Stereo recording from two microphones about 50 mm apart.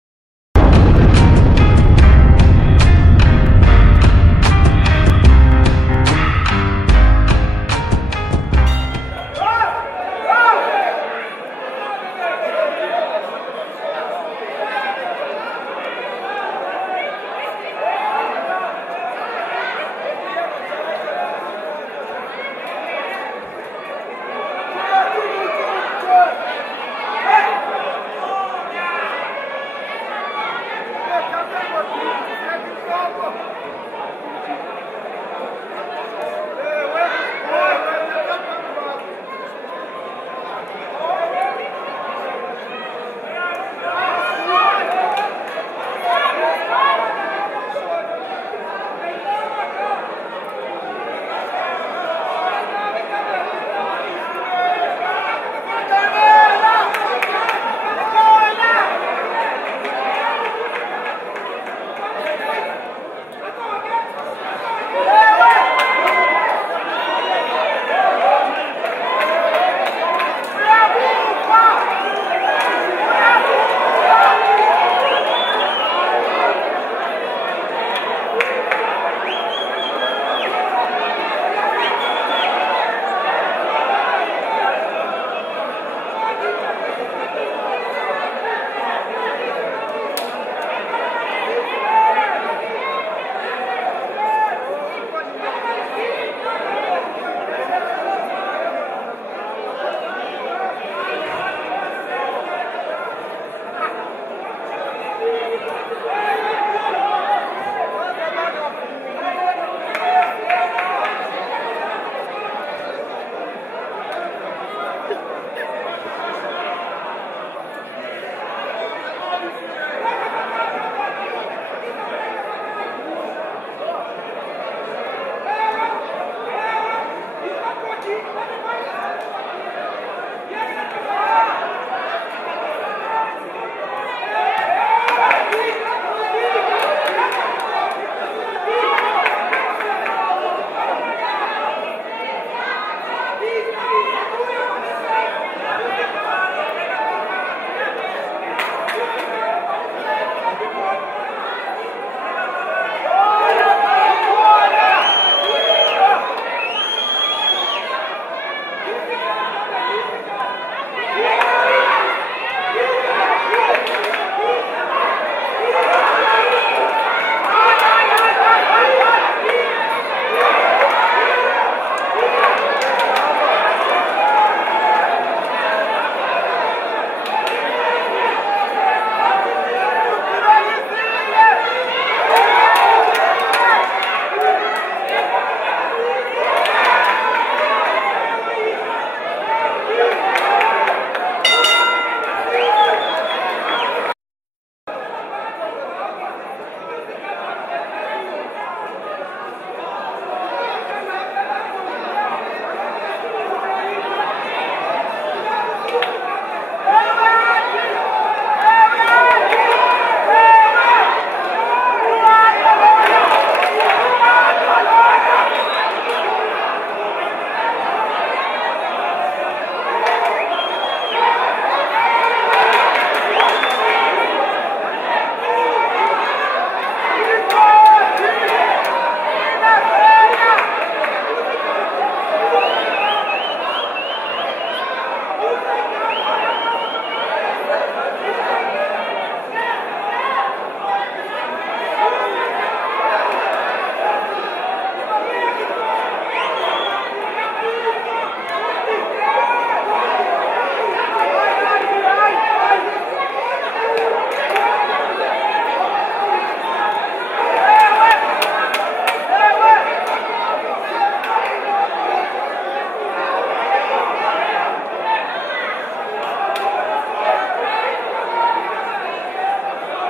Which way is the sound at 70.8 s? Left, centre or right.
Left.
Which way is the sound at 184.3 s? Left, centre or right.
Left.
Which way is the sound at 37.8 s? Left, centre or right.
Right.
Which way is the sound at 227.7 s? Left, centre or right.
Left.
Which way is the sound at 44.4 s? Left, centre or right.
Left.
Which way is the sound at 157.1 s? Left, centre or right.
Right.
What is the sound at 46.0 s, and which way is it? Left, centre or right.
Chatter, left.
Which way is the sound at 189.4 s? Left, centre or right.
Centre.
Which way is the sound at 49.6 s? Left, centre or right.
Centre.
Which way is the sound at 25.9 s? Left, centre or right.
Left.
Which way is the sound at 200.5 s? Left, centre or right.
Right.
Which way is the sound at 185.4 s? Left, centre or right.
Centre.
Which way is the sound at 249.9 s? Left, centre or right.
Right.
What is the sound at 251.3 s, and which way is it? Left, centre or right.
Run, left.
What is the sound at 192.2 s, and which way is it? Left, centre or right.
Music, left.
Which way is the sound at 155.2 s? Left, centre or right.
Right.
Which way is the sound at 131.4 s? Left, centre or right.
Right.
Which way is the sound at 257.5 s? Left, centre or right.
Left.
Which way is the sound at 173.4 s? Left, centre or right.
Left.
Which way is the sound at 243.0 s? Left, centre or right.
Right.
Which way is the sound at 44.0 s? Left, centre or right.
Left.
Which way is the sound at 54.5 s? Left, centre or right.
Left.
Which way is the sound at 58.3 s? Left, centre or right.
Left.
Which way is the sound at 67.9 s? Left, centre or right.
Centre.